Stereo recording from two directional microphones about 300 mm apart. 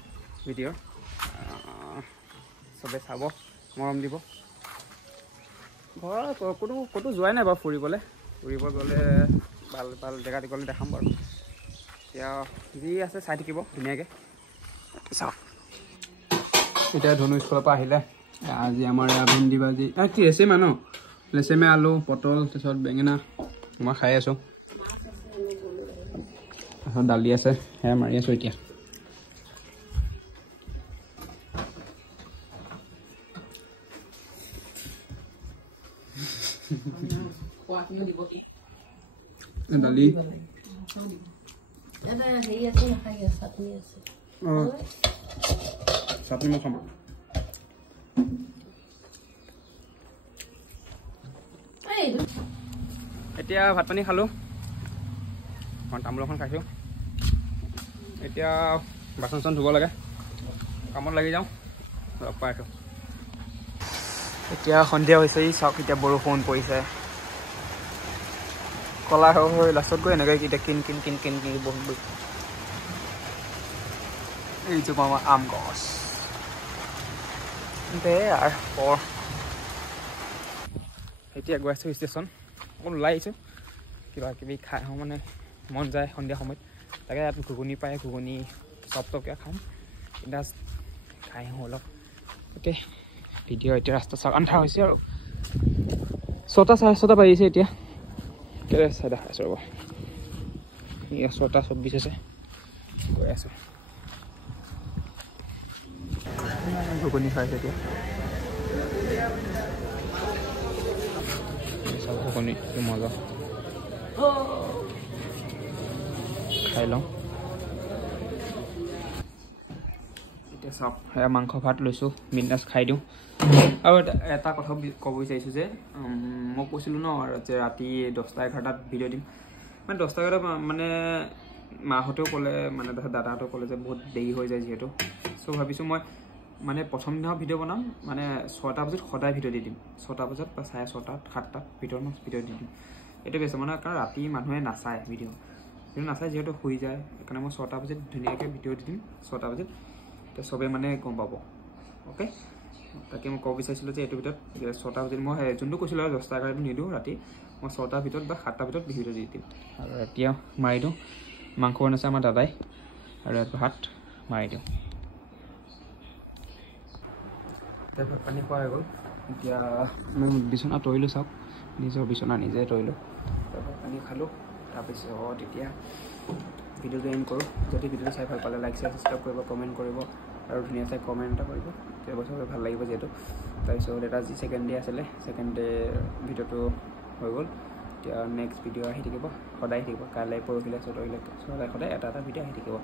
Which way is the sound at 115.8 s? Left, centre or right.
Centre.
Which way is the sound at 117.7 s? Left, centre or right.
Centre.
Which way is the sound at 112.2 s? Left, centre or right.
Centre.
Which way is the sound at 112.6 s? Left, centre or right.
Centre.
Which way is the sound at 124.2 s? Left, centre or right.
Centre.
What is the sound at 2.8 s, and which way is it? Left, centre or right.
Speech, centre.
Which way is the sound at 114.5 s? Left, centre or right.
Centre.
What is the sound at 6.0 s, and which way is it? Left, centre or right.
Speech, centre.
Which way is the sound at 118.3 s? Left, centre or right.
Centre.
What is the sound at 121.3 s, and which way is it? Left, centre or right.
Speech, right.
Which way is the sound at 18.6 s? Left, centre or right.
Centre.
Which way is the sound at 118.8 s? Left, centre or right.
Centre.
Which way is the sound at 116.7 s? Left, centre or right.
Centre.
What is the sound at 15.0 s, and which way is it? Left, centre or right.
Speech, centre.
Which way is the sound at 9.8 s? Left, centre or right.
Centre.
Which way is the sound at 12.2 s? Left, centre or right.
Centre.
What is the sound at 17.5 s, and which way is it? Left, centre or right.
Speech, right.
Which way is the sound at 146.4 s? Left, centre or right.
Centre.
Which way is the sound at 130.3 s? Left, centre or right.
Centre.